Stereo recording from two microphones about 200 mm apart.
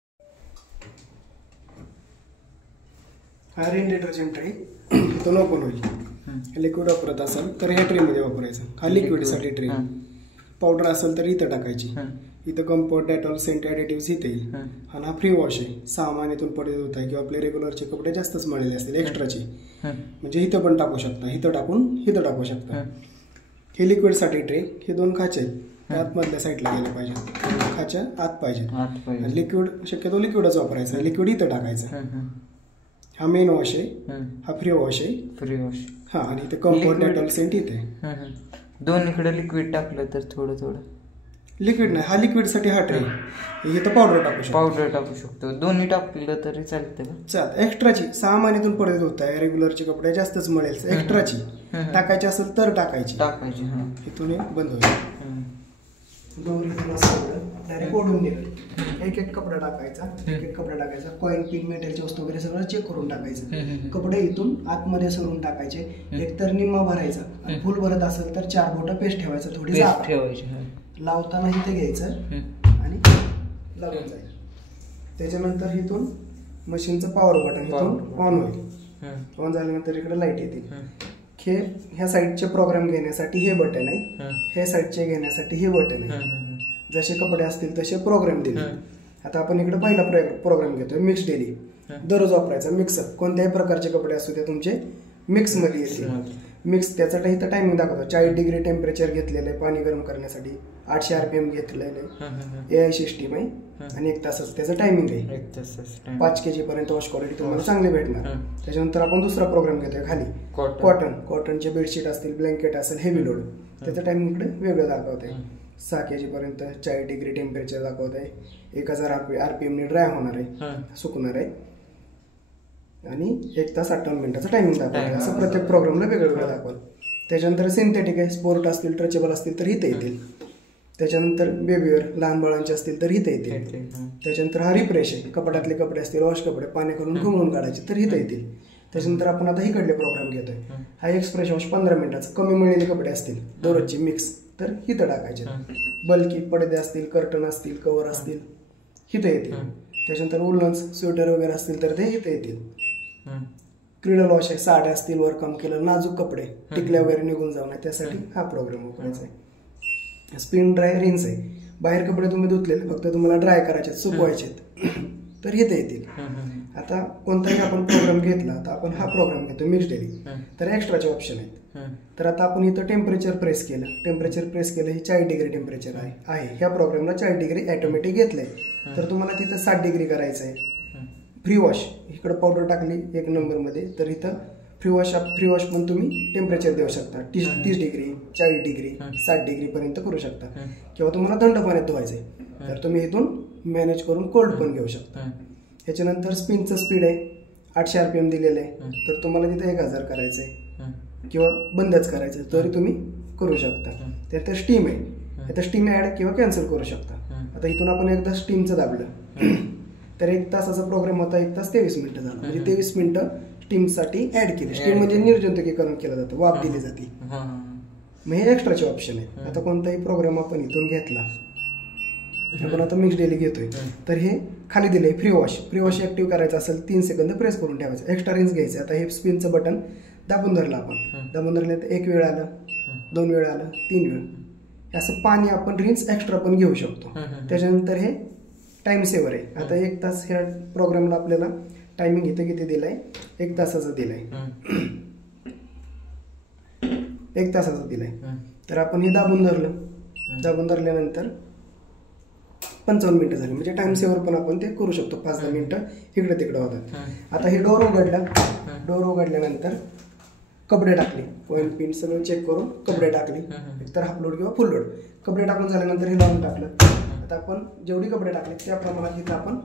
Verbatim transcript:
iron detergent आहे तो open होईल लिक्विड वापरत असेल तर ह्या ट्रेमध्ये वापरायचं हा लिक्विडसाठी ट्रे पावडर असेल तर इथं टाकायची इथं कम्फर्ट डेटॉल सेंट ॲडिटिव्स इथे येईल आणि हा फ्री वॉश आहे सामान्यातून पडत होत आहे किंवा आपले रेग्युलरचे कपडे जास्तच मळलेले असतील एक्स्ट्राचे म्हणजे इथं पण टाकू शकता इथं टाकून इथं टाकू शकता हे लिक्विडसाठी ट्रे हे दोन खाचे आहेत त्या आतमधल्या साईडला गेले पाहिजे खाच्या आत पाहिजे लिक्विड शक्यतो लिक्विडच वापरायचं लिक्विड इथं टाकायचं हा मेन वॉश आहे हा फ्री वॉश आहे फ्री वॉश हा आणि इथे कम्फर्ट डेटॉल सेंट इथे दोन्हीकडे लिक्विड टाकलं तर थोडं थोडं लिक्विड नाही हा लिक्विडसाठी हा ट्रे इथं पावडर टाकू शकतो पावडर टाकू शकतो दोन्ही टाकलं तरी चालतं का चाल एक्स्ट्राची सहा महिन्यातून पडत होत आहे रेग्युलरचे कपडे जास्तच मळेल एक्स्ट्राची टाकायची असेल तर टाकायची टाकायची इथून बंद होईल डायरेक्ट ओढून दिलं एक एक कपडा टाकायचा एक एक कपडा टाकायचा कॉइन पिन मेटलची वस्तू वगैरे सगळं चेक करून टाकायचं कपडे इथून आतमध्ये सरून टाकायचे एकतर निम्मा भरायचा आणि फुल भरत असेल तर चार बोटं पेस्ट ठेवायचं थोडी जागा ठेवायची लावताना इथे घ्यायचं आणि लागून जाईल त्याच्यानंतर इथून मशीनचं पॉवर बटन इथून ऑन होईल ऑन झाल्यानंतर इकडे लाईट येतील हे ह्या साईडचे प्रोग्राम घेण्यासाठी हे बटन आहे हे साईडचे घेण्यासाठी हे बटन आहे जसे कपडे असतील तसे प्रोग्राम दिले आता आपण इकडे पहिला प्रोग्राम घेतोय मिक्स डेली दररोज वापरायचा मिक्सर कोणत्याही प्रकारचे कपडे असू ते तुमचे मिक्स मध्ये येतील मिक्स त्याचा इथं टायमिंग दाखवतो चाळीस डिग्री टेम्परेचर घेतलेलं आहे पाणी गरम करण्यासाठी आठशे आरपीएम घेतलेलं आहे ए आय सिस्टीम आहे आणि एक तासाचं त्याचं टायमिंग आहे पाच के जी पर्यंत वॉश क्वालिटी तुम्हाला चांगली भेटणार त्याच्यानंतर आपण दुसरा प्रोग्राम घेतोय खाली कॉटन कॉटनचे बेडशीट असतील ब्लँकेट असेल हेवी लोड त्याचं टायमिंग इकडे वेगळं दाखवत आहे सहा के जी पर्यंत चाळीस डिग्री टेम्परेचर दाखवत आहे एक हजार आरपीएम ने ड्राय होणार आहे सुकणार आहे आणि एक तास अठ्ठावन्न मिनिटाचं टायमिंग दाखवलं असं प्रत्येक प्रोग्रामला वेगळं वेगळं दाखवलं त्याच्यानंतर सिंथेटिक आहे स्पोर्ट असतील ट्रचेबल असतील तर इथे येतील त्याच्यानंतर बेबीवेअर लहान बाळांचे असतील तर इथे येतील त्याच्यानंतर हा रिफ्रेश आहे कपड्यातले कपडे असतील वॉश कपडे पाणी घालून घुमवून काढायचे तर इथे येतील त्याच्यानंतर आपण आता इकडले प्रोग्राम घेतोय हा एक्सप्रेस वॉश पंधरा मिनिटाचं कमी मिळलेले कपडे असतील दररोजचे मिक्स तर इथं टाकायचे बल्की पडदे असतील कर्टन असतील कव्हर असतील इथे येतील त्याच्यानंतर उलन्स स्वेटर वगैरे असतील तर ते इथे येतील क्रीडल वॉश आहे साड्या असतील वर काम केलं नाजूक कपडे टिकल्या वगैरे निघून जाऊ नये त्यासाठी हा प्रोग्राम वापरायचा आहे स्पिन ड्राय रिन्स आहे बाहेर कपडे तुम्ही धुतलेले फक्त तुम्हाला ड्राय करायचे सुकवायचे तर इथे येतील आता कोणताही आपण प्रोग्राम घेतला तर आपण हा प्रोग्राम घेतो मिक्स डेली तर एक्स्ट्राचे ऑप्शन आहेत तर आता आपण इथं टेम्परेचर प्रेस केलं टेम्परेचर प्रेस केलं हे चाळीस डिग्री टेम्परेचर आहे आहे ह्या प्रोग्रामला चाळीस डिग्री ऑटोमॅटिक घेतलंय तर तुम्हाला तिथं साठ डिग्री करायचं आहे फ्री वॉश इकडं पावडर टाकली एक नंबरमध्ये तर इथं फ्री वॉश फ्री वॉश पण तुम्ही टेम्परेचर देऊ शकता तीस तीस डिग्री चाळीस डिग्री साठ डिग्री पर्यंत करू शकता किंवा तुम्हाला थंड पाण्यात धुवायचं आहे तर तुम्ही इथून मॅनेज करून कोल्ड पण घेऊ शकता ह्याच्यानंतर स्पिनचं स्पीड आहे आठशे आरपीएम दिलेलं आहे तर तुम्हाला तिथं एक हजार करायचं आहे किंवा बंदच करायचं तरी तुम्ही करू शकता त्यात स्टीम आहे आता स्टीम ऍड किंवा कॅन्सल करू शकता आता इथून आपण एकदा स्टीमचं दाबलं तर एक तासाचा प्रोग्राम होता एक तास तेवीस मिनिटं झाला म्हणजे तेवीस मिनिटं स्टीमसाठी ऍड केली स्टीम म्हणजे निर्जंतुकीकरण केलं जातं वाफ दिली जाते मग हे एक्स्ट्राचे ऑप्शन आहे आता कोणताही प्रोग्राम आपण इथून घेतला आपण आता मिक्स डेली घेतोय तर हे खाली दिलंय free wash free wash active करायचं असेल तीन सेकंद प्रेस करून ठेवायचं एक्स्ट्रा रिन्स घ्यायचं आता हे स्पिनचं बटन दाबून धरलं आपण दाबून धरलं तर एक वेळ आलं दोन वेळ आलं तीन वेळ असं पाणी आपण रिन्स एक्स्ट्रा पण घेऊ शकतो त्याच्यानंतर हे टाइम सेवर आहे आता एक तास ह्या प्रोग्रामला आपल्याला टायमिंग इथे किती दिलाय एक तासाचा दिलाय एक तासाचा दिलाय तर आपण हे दाबून धरलं दाबून धरल्यानंतर पंचावन्न मिनिटं झाली म्हणजे टाइम सेवर पण आपण ते करू शकतो पाच दहा मिनिटं इकडे तिकडे होतात आता हे डोर उघडलं डोर उघडल्यानंतर कपडे टाकले पॉईंट पिन सगळं चेक करून कपडे टाकले एकतर हाफ लोड किंवा फुल लोड कपडे टाकून झाल्यानंतर हे लावून टाकलं आता आपण जेवढी कपडे टाकले त्या प्रमाणात इथं आपण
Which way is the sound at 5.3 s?
45° right (ahead or behind).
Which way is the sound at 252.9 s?
40° right (ahead or behind).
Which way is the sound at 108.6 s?
50° right (ahead or behind).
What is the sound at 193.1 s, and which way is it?
Speech, 50° right (ahead or behind).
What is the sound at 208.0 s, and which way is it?
A man's voice, 50° right (ahead or behind).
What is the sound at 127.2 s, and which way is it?
Speech, 50° right (ahead or behind).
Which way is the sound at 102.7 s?
50° right (ahead or behind).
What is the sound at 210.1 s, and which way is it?
A man's voice, 50° right (ahead or behind).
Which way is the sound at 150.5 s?
50° right (ahead or behind).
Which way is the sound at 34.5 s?
35° right (ahead or behind).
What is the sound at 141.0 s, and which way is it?
Speech, 50° right (ahead or behind).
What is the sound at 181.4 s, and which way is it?
Speech, 50° right (ahead or behind).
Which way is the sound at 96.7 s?
50° right (ahead or behind).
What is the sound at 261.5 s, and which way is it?
Speech, 45° right (ahead or behind).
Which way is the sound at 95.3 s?
50° right (ahead or behind).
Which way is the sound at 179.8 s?
50° right (ahead or behind).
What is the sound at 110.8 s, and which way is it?
Speech, 50° right (ahead or behind).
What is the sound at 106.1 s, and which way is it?
Speech, 50° right (ahead or behind).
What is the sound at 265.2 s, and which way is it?
Speech, 55° right (ahead or behind).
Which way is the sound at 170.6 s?
50° right (ahead or behind).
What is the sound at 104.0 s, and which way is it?
Speech, 45° right (ahead or behind).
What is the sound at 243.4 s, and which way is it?
Speech, 50° right (ahead or behind).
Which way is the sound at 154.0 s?
50° right (ahead or behind).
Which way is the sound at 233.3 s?
45° right (ahead or behind).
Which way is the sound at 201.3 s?
50° right (ahead or behind).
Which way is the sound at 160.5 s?
50° right (ahead or behind).